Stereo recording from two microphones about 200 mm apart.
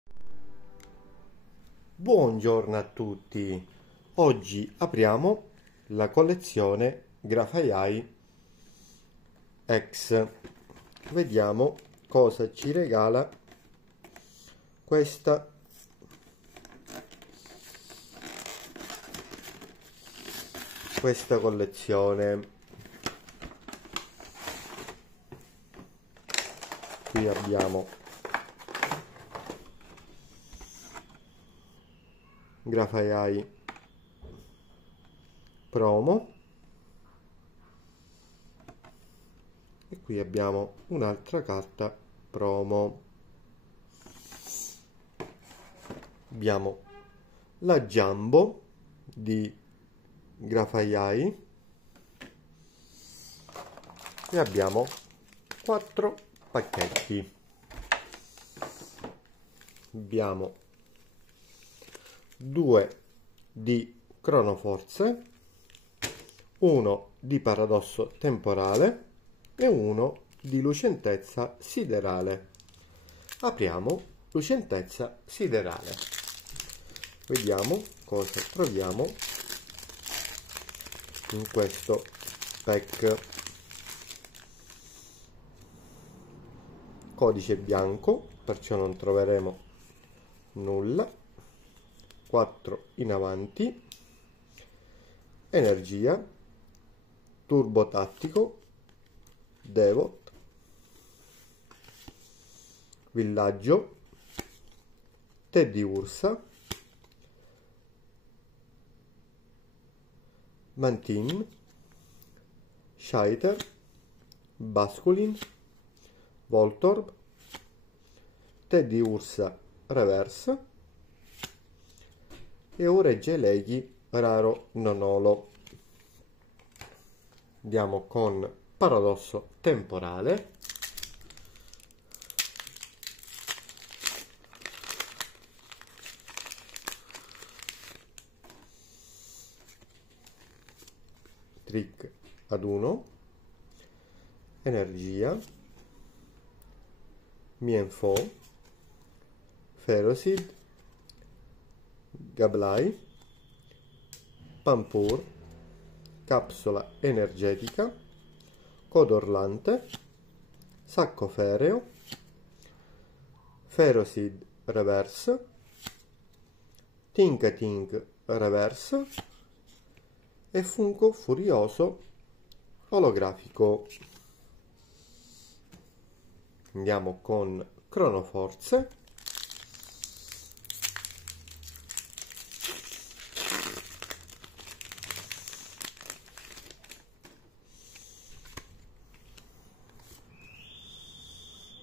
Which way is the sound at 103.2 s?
30° left (ahead or behind).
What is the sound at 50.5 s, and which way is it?
Speech, 35° left (ahead or behind).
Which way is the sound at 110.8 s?
30° left (ahead or behind).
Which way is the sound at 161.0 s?
30° left (ahead or behind).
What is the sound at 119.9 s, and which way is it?
Speech, 30° left (ahead or behind).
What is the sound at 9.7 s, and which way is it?
Speech, 35° left (ahead or behind).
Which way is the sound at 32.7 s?
35° left (ahead or behind).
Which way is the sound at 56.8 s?
15° left (ahead or behind).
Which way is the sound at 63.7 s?
35° left (ahead or behind).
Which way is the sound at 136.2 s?
5° right (ahead or behind).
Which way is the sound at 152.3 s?
30° left (ahead or behind).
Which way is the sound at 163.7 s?
30° left (ahead or behind).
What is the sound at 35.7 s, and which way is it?
A man's voice, 35° left (ahead or behind).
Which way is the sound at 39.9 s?
35° left (ahead or behind).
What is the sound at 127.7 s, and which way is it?
Speech, 25° left (ahead or behind).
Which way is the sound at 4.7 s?
35° left (ahead or behind).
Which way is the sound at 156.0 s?
30° left (ahead or behind).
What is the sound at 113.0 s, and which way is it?
Speech, 30° left (ahead or behind).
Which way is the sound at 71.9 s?
30° left (ahead or behind).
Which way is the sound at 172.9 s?
30° left (ahead or behind).